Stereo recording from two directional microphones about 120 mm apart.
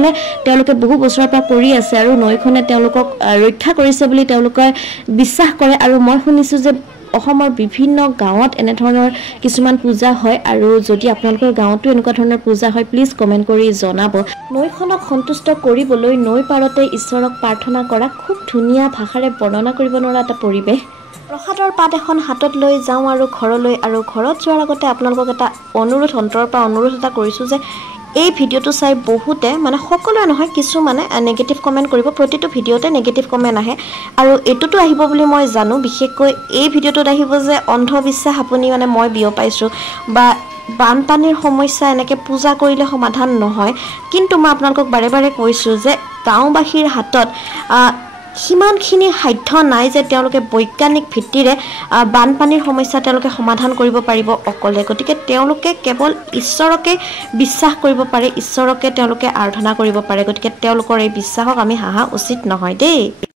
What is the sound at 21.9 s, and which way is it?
Speech, 25° right (ahead or behind).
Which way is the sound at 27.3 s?
15° right (ahead or behind).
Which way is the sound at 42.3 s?
15° right (ahead or behind).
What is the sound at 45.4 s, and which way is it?
A woman's voice, 15° right (ahead or behind).